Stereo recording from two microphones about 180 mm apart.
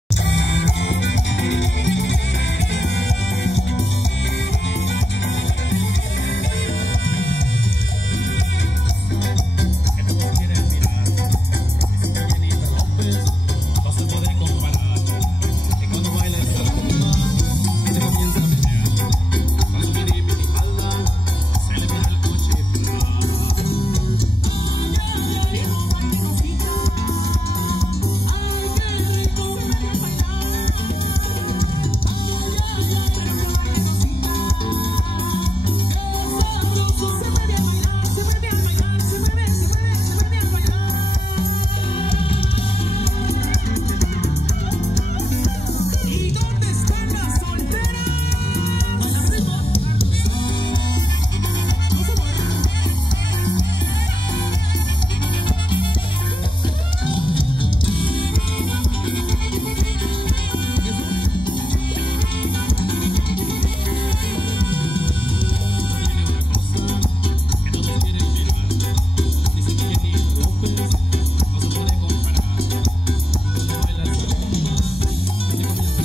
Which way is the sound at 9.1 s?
70° left (ahead or behind).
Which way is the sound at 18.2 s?
90° left.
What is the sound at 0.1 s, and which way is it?
Music, 90° left.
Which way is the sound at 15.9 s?
85° left.